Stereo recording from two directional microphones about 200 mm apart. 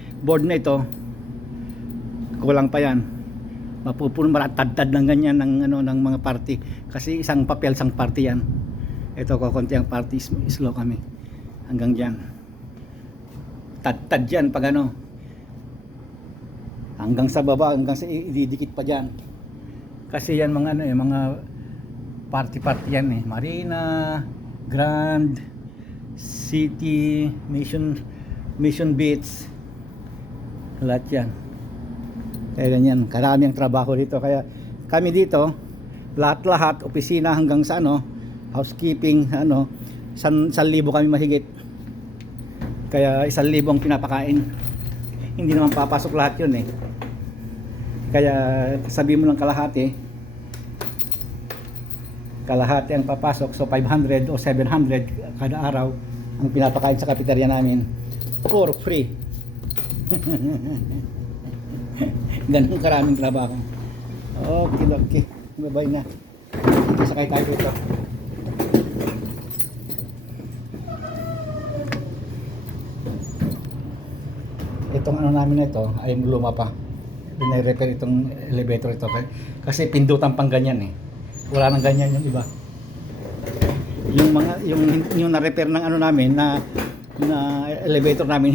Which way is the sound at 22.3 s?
10° left (ahead or behind).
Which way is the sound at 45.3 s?
15° right (ahead or behind).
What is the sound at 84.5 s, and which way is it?
Speech, 15° right (ahead or behind).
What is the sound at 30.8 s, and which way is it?
Speech, 10° right (ahead or behind).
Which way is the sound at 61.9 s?
30° right (ahead or behind).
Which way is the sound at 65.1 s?
20° right (ahead or behind).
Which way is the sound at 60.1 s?
20° right (ahead or behind).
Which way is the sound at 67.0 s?
25° right (ahead or behind).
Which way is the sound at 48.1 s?
10° right (ahead or behind).